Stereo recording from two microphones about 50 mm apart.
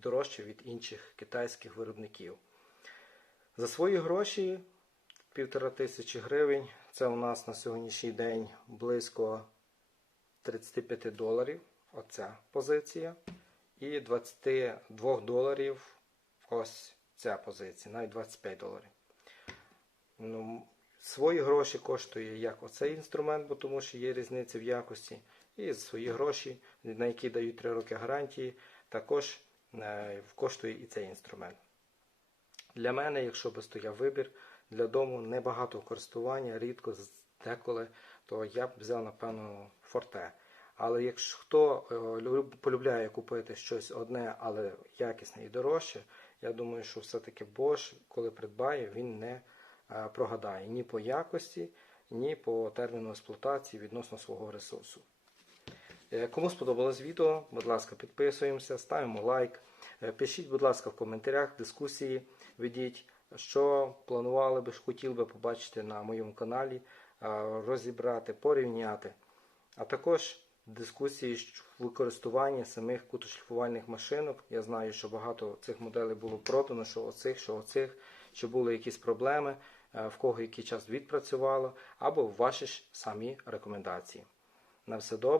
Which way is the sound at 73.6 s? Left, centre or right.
Left.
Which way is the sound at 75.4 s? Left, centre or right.
Centre.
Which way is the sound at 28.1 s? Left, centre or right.
Left.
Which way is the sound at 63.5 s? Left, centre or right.
Left.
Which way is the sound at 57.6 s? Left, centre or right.
Left.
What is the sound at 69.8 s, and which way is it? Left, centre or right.
Speech, left.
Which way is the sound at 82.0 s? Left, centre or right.
Centre.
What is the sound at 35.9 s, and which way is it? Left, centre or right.
Speech, left.